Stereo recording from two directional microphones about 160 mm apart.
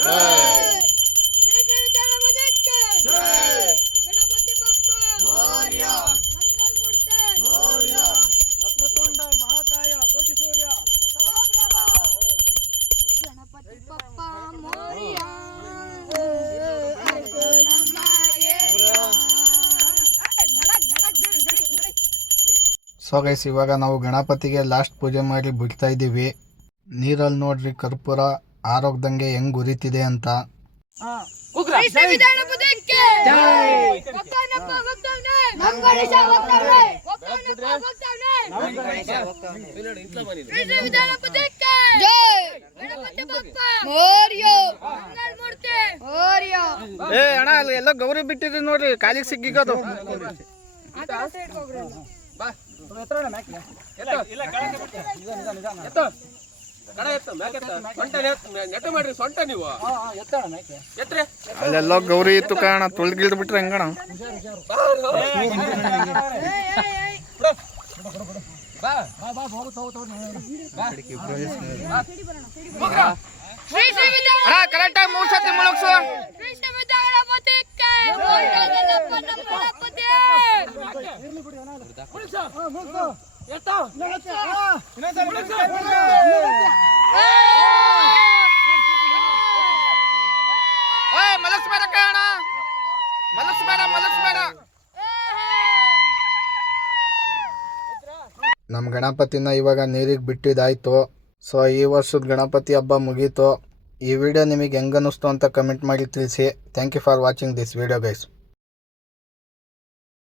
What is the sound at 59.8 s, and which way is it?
Speech, 25° right (ahead or behind).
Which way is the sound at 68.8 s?
35° right (ahead or behind).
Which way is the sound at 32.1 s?
60° right (ahead or behind).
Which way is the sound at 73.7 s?
90° right.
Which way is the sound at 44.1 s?
55° right (ahead or behind).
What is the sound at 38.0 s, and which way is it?
Speech, 60° right (ahead or behind).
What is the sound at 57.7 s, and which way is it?
Speech, 45° right (ahead or behind).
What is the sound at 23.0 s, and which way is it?
Speech, 20° left (ahead or behind).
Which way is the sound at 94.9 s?
90° right.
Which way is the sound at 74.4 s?
5° right (ahead or behind).